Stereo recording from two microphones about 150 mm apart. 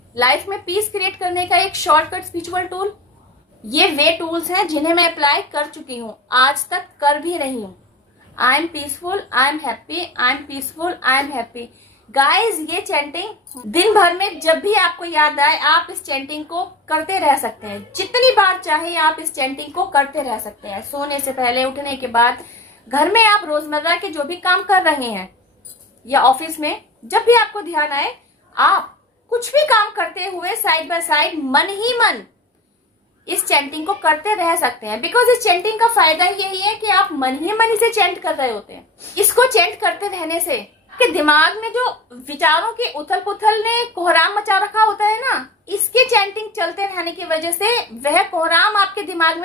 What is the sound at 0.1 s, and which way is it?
A woman's voice, 20° left (ahead or behind).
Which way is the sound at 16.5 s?
20° left (ahead or behind).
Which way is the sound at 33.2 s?
20° left (ahead or behind).